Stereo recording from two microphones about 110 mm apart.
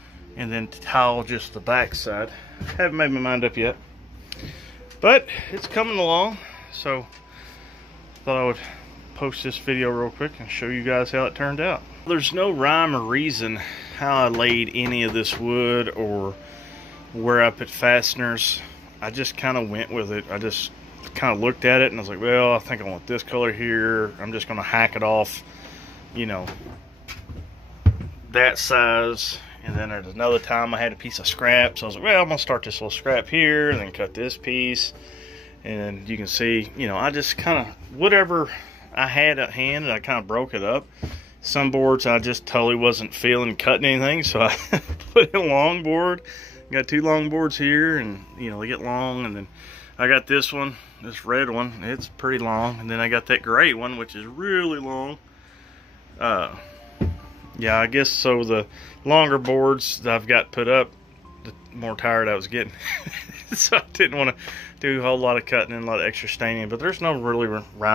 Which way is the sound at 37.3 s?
40° right (ahead or behind).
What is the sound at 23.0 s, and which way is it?
Speech, 20° right (ahead or behind).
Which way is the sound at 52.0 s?
50° right (ahead or behind).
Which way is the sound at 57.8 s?
15° right (ahead or behind).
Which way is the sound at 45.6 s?
20° right (ahead or behind).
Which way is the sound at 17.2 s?
5° right (ahead or behind).